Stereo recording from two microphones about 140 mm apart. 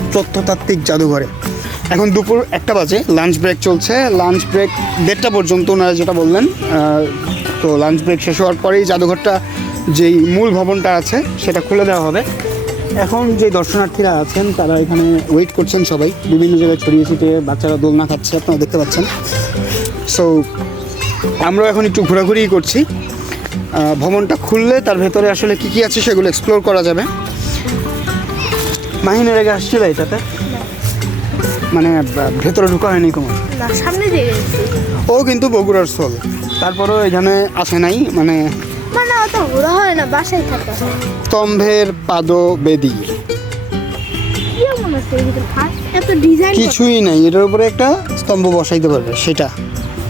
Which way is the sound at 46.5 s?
10° left (ahead or behind).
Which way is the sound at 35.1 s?
20° left (ahead or behind).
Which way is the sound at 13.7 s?
30° left (ahead or behind).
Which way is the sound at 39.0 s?
15° right (ahead or behind).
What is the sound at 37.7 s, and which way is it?
Speech, centre (ahead or behind).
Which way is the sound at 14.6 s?
45° left (ahead or behind).